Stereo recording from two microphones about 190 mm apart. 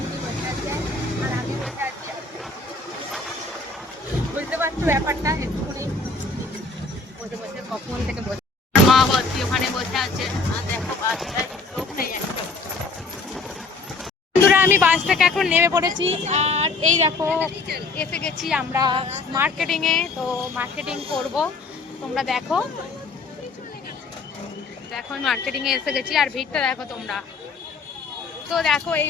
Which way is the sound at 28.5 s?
Centre (ahead or behind).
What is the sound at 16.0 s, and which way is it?
Child singing, 35° right (ahead or behind).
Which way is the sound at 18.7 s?
25° right (ahead or behind).